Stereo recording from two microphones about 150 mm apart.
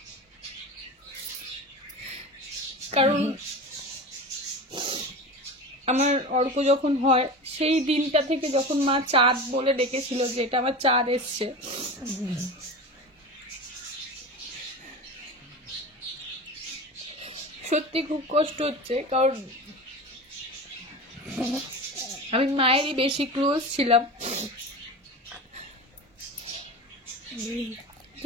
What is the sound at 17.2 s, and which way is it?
A woman's voice, 45° right (ahead or behind).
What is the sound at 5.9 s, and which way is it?
Speech, 50° right (ahead or behind).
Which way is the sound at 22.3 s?
40° right (ahead or behind).